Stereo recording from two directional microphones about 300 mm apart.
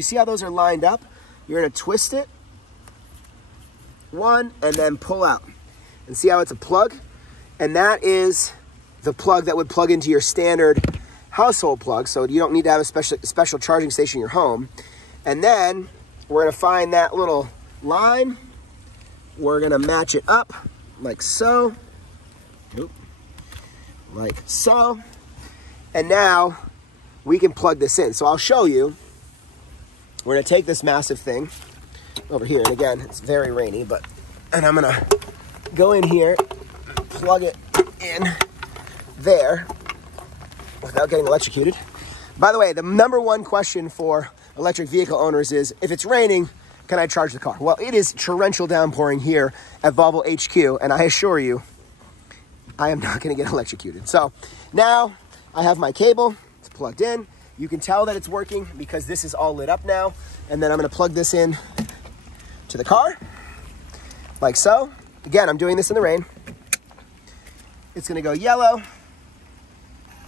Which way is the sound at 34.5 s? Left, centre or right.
Left.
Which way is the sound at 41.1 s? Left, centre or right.
Centre.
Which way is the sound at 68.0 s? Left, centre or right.
Centre.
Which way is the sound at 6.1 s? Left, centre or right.
Centre.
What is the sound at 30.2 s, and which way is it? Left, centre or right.
A man's voice, centre.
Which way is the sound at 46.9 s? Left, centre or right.
Centre.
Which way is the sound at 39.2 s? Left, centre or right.
Centre.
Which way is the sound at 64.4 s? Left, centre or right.
Centre.